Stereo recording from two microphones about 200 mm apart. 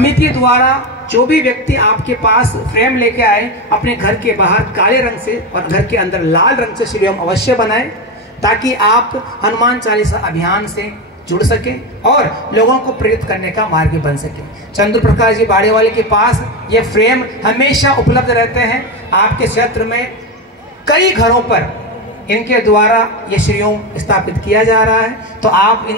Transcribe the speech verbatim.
समिति द्वारा जो भी व्यक्ति आपके पास फ्रेम लेके आए, अपने घर के बाहर काले रंग से और घर के अंदर लाल रंग से श्रीराम अवश्य बनाए, ताकि आप हनुमान चालीसा अभियान से जुड़ सके और लोगों को प्रेरित करने का मार्ग बन सके। चंद्र प्रकाश जी बाड़े वाले के पास ये फ्रेम हमेशा उपलब्ध रहते हैं। आपके क्षेत्र में कई घरों पर इनके द्वारा ये श्रीओम स्थापित किया जा रहा है, तो आप इन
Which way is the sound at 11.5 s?
60° left (ahead or behind).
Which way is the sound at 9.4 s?
65° left (ahead or behind).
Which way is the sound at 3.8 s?
65° left (ahead or behind).